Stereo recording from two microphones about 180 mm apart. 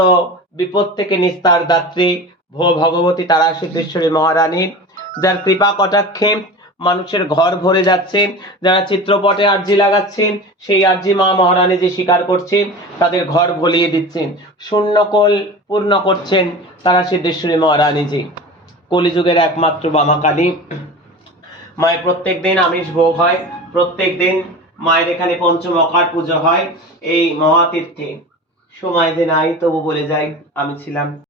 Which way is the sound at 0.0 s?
25° left (ahead or behind).